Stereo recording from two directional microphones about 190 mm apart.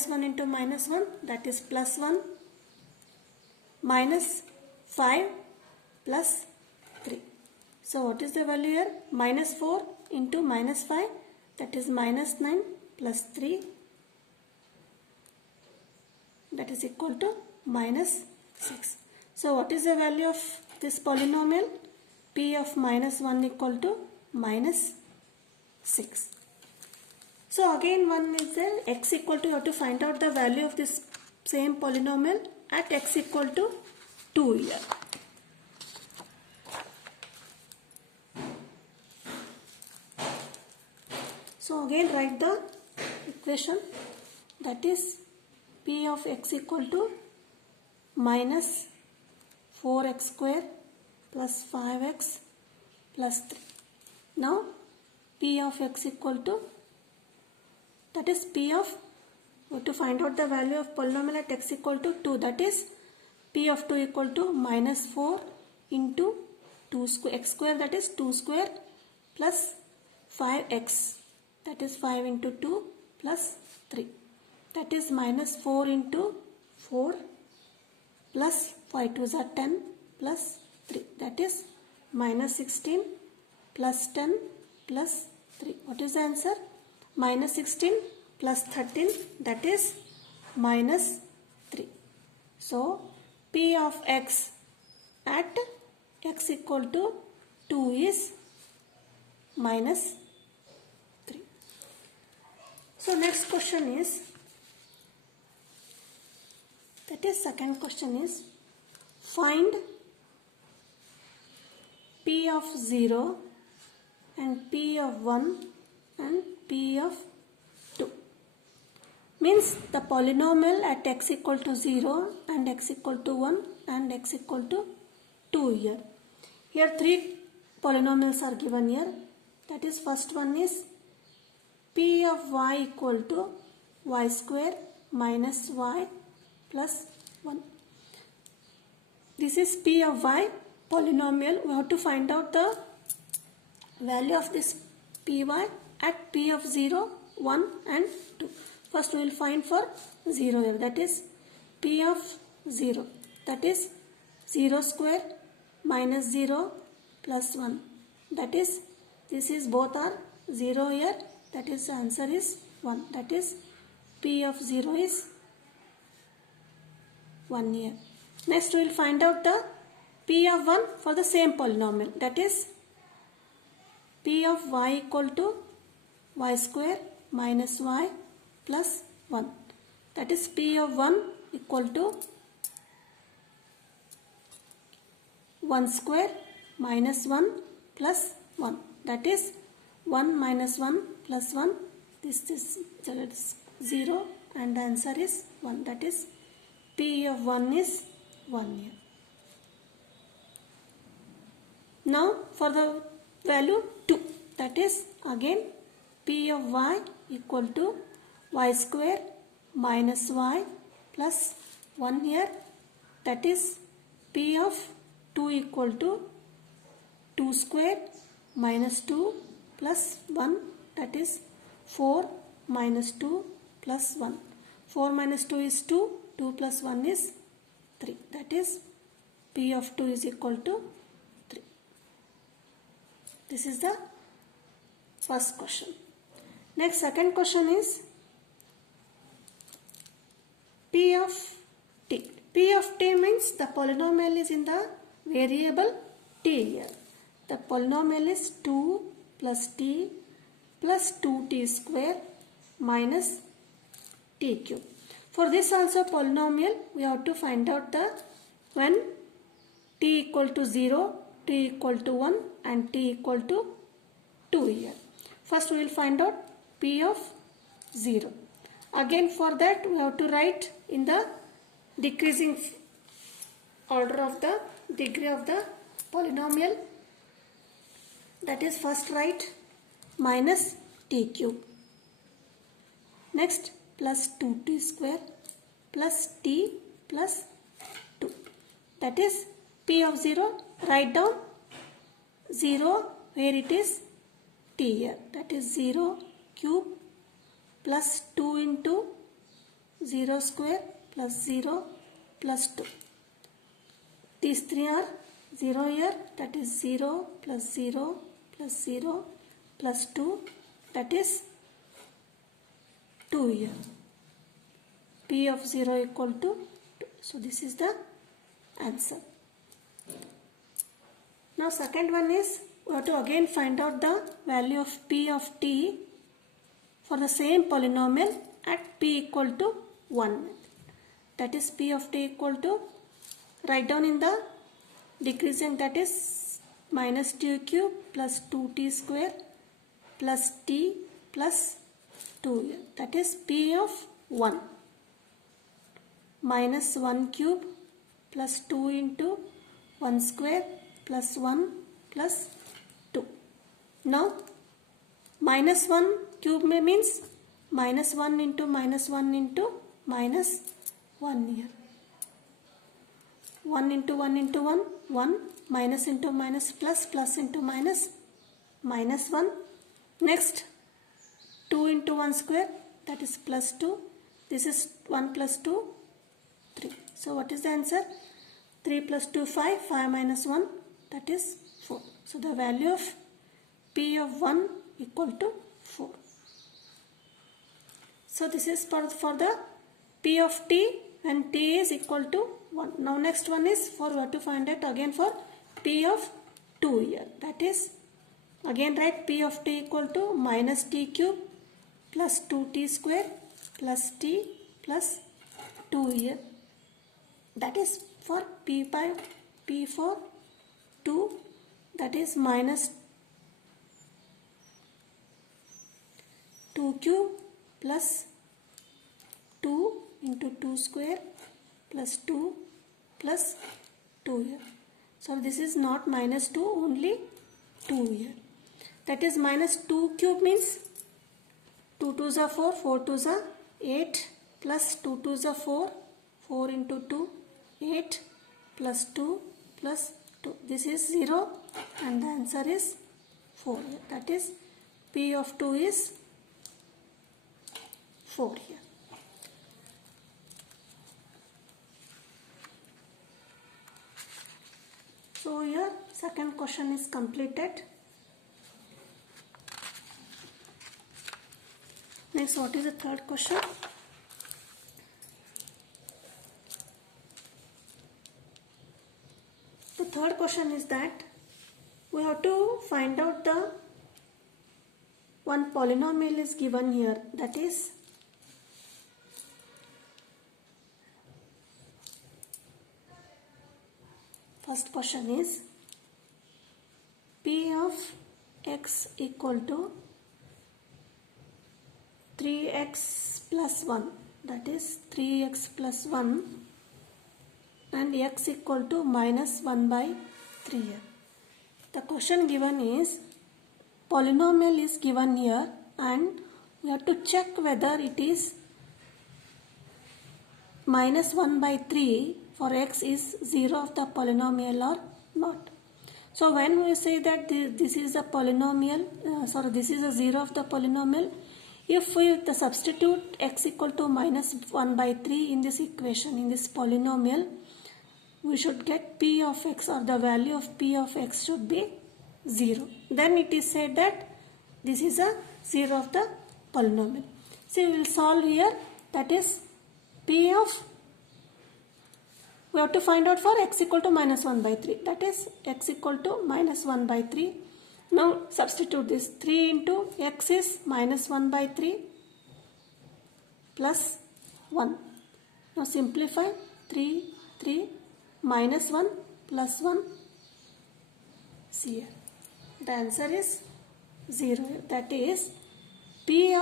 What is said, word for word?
one into minus one, that is plus one, minus five plus three. So what is the value here? Minus four into minus five, that is minus nine plus three, that is equal to minus six. So what is the value of this polynomial? P of minus one equal to minus six. So again one is there, x equal to, you have to find out the value of this same polynomial at x equal to two here. So again write the equation, that is P of x equal to minus four x square plus five x plus three. Now P of x equal to, that is P of, we have to find out the value of polynomial at x equal to two, that is P of two equal to minus four into two square, x square, that is two square plus five x, that is five into two plus three, that is minus four into four plus five twos are ten plus three, that is minus sixteen plus ten plus three. What is the answer? Minus sixteen plus thirteen, that is minus three. So P of x at x equal to two is minus three. So next question is, that is second question is, find P of zero and P of one and P of two. Means the polynomial at x equal to zero and x equal to one and x equal to two here. Here three polynomials are given here. That is, first one is P of y equal to y square minus y plus one. This is P of y polynomial. We have to find out the value of this Py at P of zero, one and two. First we will find for zero here, that is P of zero, that is zero square minus zero plus one, that is, this is both are zero here, that is the answer is one, that is P of zero is one here. Next we will find out the P of one for the same polynomial, that is P of y equal to y square minus y plus one, that is P of one equal to one square minus one plus one, that is one minus one plus one, this is zero and the answer is one, that is P of one is one here. Now for the value two, that is again P of y equal to y square minus y plus one here, that is P of two equal to two square minus two plus one, that is four minus two plus one. four minus two is two, two plus one is three, that is P of two is equal to three. This is the first question. Next, second question is P of t. P of t means the polynomial is in the variable t here. The polynomial is two plus t plus two t square minus t cube. For this also polynomial we have to find out the when t equal to zero, t equal to one and t equal to two here. First we will find out P of zero. Again for that we have to write in the decreasing order of the degree of the polynomial. That is, first write minus t cube. Next plus two t square plus t plus two. That is P of zero. Write down zero where it is t here. That is zero cube plus two into zero square plus zero plus two. These three are zero here, that is zero plus zero plus zero plus two, that is two here. P of zero equal to two. So this is the answer. Now second one is we have to again find out the value of P of t for the same polynomial at p equal to one. That is P of t equal to, write down in the decreasing, that is minus t cube plus two t square plus t plus two. That is P of one. Minus one cube plus two into one square plus one plus two. Now minus one cube means minus one into minus one into minus one here. one into one into one, one, minus into minus plus, plus into minus, minus one. Next two into one square, that is plus two. This is one plus two, three. So what is the answer? three plus two, five, five minus one, that is four. So the value of P of one equal to four. So this is for, for the P of t when t is equal to one. Now next one is for, we have to find it again for P of two here. That is, again write P of t equal to minus t cube plus two t square plus t plus two here. That is for P by P for two, that is minus two cube plus two into two square plus two plus two here. So this is not minus two, only two here. That is minus two cube means two twos are four, four twos are eight plus two twos are four, four into two, eight plus two plus two. This is zero and the answer is four here. That is P of two is four here. So here second question is completed. Next, what is the third question? The third question is that we have to find out the one polynomial is given here, that is first question is P of x equal to three x plus one, that is three x plus one, and x equal to minus one by three here. The question given is polynomial is given here and we have to check whether it is minus one by three for x is zero of the polynomial or not. So when we say that this is a polynomial, uh, sorry, this is a zero of the polynomial, if we the substitute x equal to minus one by three in this equation, in this polynomial, we should get P of x, or the value of P of x should be zero. Then it is said that this is a zero of the polynomial. So we will solve here, that is P of, we have to find out for x equal to minus one by three, that is x equal to minus one by three. Now substitute this, three into x is minus one by three plus one. Now simplify, three, three, minus one plus one, see here. The answer is zero. That is P of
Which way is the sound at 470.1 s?
35° left (ahead or behind).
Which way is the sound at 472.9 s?
35° left (ahead or behind).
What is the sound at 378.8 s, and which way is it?
A woman's voice, 35° left (ahead or behind).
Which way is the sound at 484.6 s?
35° left (ahead or behind).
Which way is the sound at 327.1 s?
35° left (ahead or behind).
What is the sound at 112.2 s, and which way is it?
A woman's voice, 30° left (ahead or behind).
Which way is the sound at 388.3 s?
35° left (ahead or behind).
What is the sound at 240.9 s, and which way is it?
A woman's voice, 30° left (ahead or behind).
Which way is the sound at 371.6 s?
35° left (ahead or behind).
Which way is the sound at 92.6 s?
30° left (ahead or behind).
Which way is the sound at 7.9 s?
35° left (ahead or behind).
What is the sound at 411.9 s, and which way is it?
A woman's voice, 35° left (ahead or behind).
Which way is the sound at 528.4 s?
30° left (ahead or behind).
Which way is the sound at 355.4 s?
35° left (ahead or behind).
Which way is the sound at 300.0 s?
35° left (ahead or behind).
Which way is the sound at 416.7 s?
35° left (ahead or behind).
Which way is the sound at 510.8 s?
30° left (ahead or behind).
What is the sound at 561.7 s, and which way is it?
A woman's voice, 25° left (ahead or behind).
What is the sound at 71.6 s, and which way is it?
A woman's voice, 30° left (ahead or behind).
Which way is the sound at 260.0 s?
35° left (ahead or behind).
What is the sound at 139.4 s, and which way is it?
A woman's voice, 30° left (ahead or behind).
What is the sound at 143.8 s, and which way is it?
A woman's voice, 35° left (ahead or behind).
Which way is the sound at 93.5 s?
30° left (ahead or behind).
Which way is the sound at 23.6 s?
35° left (ahead or behind).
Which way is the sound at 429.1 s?
40° left (ahead or behind).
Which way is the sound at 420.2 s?
35° left (ahead or behind).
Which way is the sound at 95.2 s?
35° left (ahead or behind).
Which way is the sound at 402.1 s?
35° left (ahead or behind).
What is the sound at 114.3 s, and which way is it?
A woman's voice, 30° left (ahead or behind).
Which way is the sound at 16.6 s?
35° left (ahead or behind).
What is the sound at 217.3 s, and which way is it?
A woman's voice, 30° left (ahead or behind).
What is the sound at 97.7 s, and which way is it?
A woman's voice, 30° left (ahead or behind).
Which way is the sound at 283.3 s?
30° left (ahead or behind).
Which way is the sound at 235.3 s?
35° left (ahead or behind).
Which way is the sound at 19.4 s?
35° left (ahead or behind).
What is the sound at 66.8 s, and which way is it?
A woman's voice, 25° left (ahead or behind).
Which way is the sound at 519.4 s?
30° left (ahead or behind).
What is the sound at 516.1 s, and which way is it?
A woman's voice, 30° left (ahead or behind).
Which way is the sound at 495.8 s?
30° left (ahead or behind).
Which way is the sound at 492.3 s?
25° left (ahead or behind).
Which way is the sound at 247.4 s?
30° left (ahead or behind).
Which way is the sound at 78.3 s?
30° left (ahead or behind).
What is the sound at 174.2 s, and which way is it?
A woman's voice, 30° left (ahead or behind).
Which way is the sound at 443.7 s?
20° left (ahead or behind).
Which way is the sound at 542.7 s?
25° left (ahead or behind).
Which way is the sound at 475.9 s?
25° left (ahead or behind).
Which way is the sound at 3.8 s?
35° left (ahead or behind).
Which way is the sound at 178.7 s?
30° left (ahead or behind).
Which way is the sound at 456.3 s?
30° left (ahead or behind).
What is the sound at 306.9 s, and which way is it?
A woman's voice, 35° left (ahead or behind).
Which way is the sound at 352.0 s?
35° left (ahead or behind).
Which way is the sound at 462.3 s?
45° left (ahead or behind).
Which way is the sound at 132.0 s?
30° left (ahead or behind).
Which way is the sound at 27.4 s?
40° left (ahead or behind).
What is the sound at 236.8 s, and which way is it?
A woman's voice, 30° left (ahead or behind).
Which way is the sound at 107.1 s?
35° left (ahead or behind).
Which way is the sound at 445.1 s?
35° left (ahead or behind).